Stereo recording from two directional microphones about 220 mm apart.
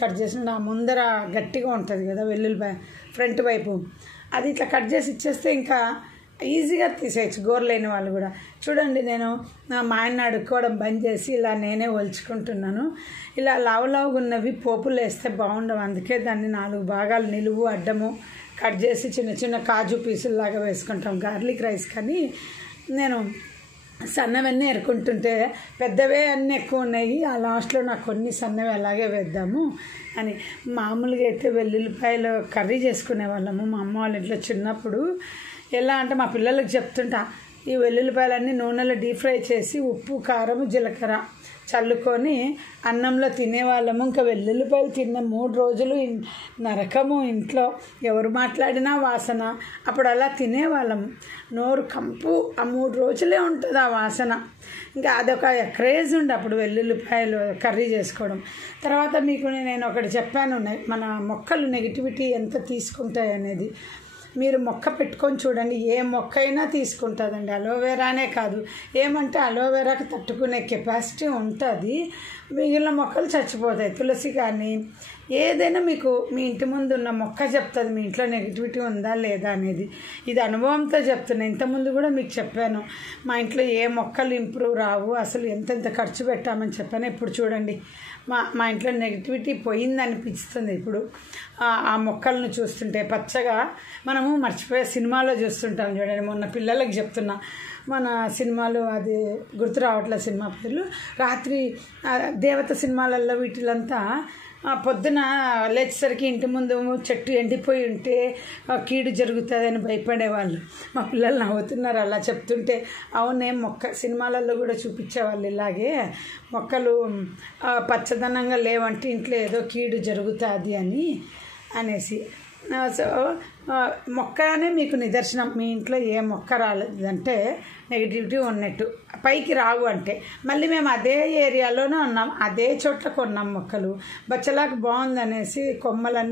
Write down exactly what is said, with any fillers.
Cut చేసిన ముందర గట్టిగా ఉంటుంది కదా వెల్లుల్లిపాయ ఫ్రంట్ వైపు, అది ఇట్లా కట్ చేసి ఇచ్చేస్తే ఇంకా ఈజీగా తీసేయచ్చు గోరు లేని వాళ్ళు కూడా. చూడండి, నేను మా ఆయన అడుక్కోవడం బంద్ చేసి ఇలా నేనే ఒలుచుకుంటున్నాను. ఇలా లావు లావుగా ఉన్నవి పోపులు వేస్తే బాగుండవు, అందుకే దాన్ని నాలుగు భాగాలు నిలువు అడ్డము కట్ చేసి చిన్న చిన్న కాజు పీసుల్లాగా వేసుకుంటాం గార్లిక్ రైస్. కానీ నేను సన్నవన్నీ ఎరుకుంటుంటే పెద్దవే అన్నీ ఎక్కువ ఉన్నాయి, ఆ లాస్ట్లో నాకు కొన్ని సన్నవి అలాగే వేద్దాము అని. మామూలుగా అయితే వెల్లుల్లిపాయలు కర్రీ చేసుకునే వాళ్ళము మా అమ్మ వాళ్ళ ఇంట్లో చిన్నప్పుడు. ఎలా అంటే మా పిల్లలకు చెప్తుంటా, ఈ వెల్లుల్లిపాయలన్నీ నూనెలో డీప్ ఫ్రై చేసి ఉప్పు కారము జీలకర్ర చల్లుకొని అన్నంలో తినేవాళ్ళము. ఇంకా వెల్లుల్లిపాయలు తిన్న మూడు రోజులు నరకము, ఇంట్లో ఎవరు మాట్లాడినా వాసన. అప్పుడు అలా తినేవాళ్ళము, నోరు కంపు, ఆ మూడు రోజులే ఉంటుంది ఆ వాసన. ఇంకా అదొక క్రేజ్ ఉండే అప్పుడు వెల్లుల్లిపాయలు కర్రీ చేసుకోవడం. తర్వాత మీకు నేను ఒకటి చెప్పాను, మన మొక్కలు నెగిటివిటీ ఎంత తీసుకుంటాయి అనేది. మీరు మొక్క పెట్టుకొని చూడండి, ఏ మొక్క అయినా తీసుకుంటుందండి. అలోవెరానే కాదు, ఏమంటే అలోవెరాకు తట్టుకునే కెపాసిటీ ఉంటుంది, మిగిలిన మొక్కలు చచ్చిపోతాయి. తులసి కానీ ఏదైనా మీకు మీ ఇంటి ముందు ఉన్న మొక్క చెప్తుంది మీ ఇంట్లో నెగిటివిటీ ఉందా లేదా అనేది. ఇది అనుభవంతో చెప్తున్నాను. ఇంతకుముందు కూడా మీకు చెప్పాను, మా ఇంట్లో ఏ మొక్కలు ఇంప్రూవ్ రావు, అసలు ఎంతెంత ఖర్చు పెట్టామని చెప్పాను. ఇప్పుడు చూడండి, మా మా ఇంట్లో నెగిటివిటీ పోయింది అనిపిస్తుంది ఇప్పుడు ఆ మొక్కలను చూస్తుంటే. పచ్చగా మనము మర్చిపోయే సినిమాలో చూస్తుంటాం చూడండి. మొన్న పిల్లలకు చెప్తున్నా, మన సినిమాలు అది గుర్తు రావట్లేదు సినిమా పేర్లు, రాత్రి దేవత సినిమాలలో వీటిలంతా పొద్దున లేచేసరికి ఇంటి ముందు చెట్టు ఎండిపోయి ఉంటే కీడు జరుగుతుందని భయపడేవాళ్ళు. మా పిల్లలు నవ్వుతున్నారు అలా చెప్తుంటే. అవునే, మొక్క సినిమాలలో కూడా చూపించేవాళ్ళు ఇలాగే, మొక్కలు పచ్చదనంగా లేవంటే ఇంట్లో ఏదో కీడు జరుగుతుంది అని అనేసి. సో మొక్కనే మీకు నిదర్శనం. మీ ఇంట్లో ఏ మొక్క రాలేదంటే నెగిటివిటీ ఉన్నట్టు, పైకి రావు అంటే. మళ్ళీ మేము అదే ఏరియాలోనే ఉన్నాం, అదే చోట్ల కొన్నాం మొక్కలు. బచ్చలాకు బాగుందనేసి కొమ్మలన్నీ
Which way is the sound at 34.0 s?
5° right (ahead or behind).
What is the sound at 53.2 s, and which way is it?
A woman's voice, 10° right (ahead or behind).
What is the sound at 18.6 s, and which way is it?
A woman's voice, 10° right (ahead or behind).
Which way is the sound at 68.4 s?
5° right (ahead or behind).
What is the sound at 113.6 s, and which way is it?
Speech, 15° right (ahead or behind).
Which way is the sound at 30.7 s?
5° right (ahead or behind).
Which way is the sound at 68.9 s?
15° right (ahead or behind).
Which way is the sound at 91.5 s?
5° right (ahead or behind).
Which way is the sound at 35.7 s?
5° right (ahead or behind).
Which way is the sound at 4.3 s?
10° right (ahead or behind).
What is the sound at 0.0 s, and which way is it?
A woman's voice, 20° right (ahead or behind).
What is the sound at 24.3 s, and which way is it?
A woman's voice, 15° right (ahead or behind).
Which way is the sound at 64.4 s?
15° right (ahead or behind).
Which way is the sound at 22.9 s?
10° right (ahead or behind).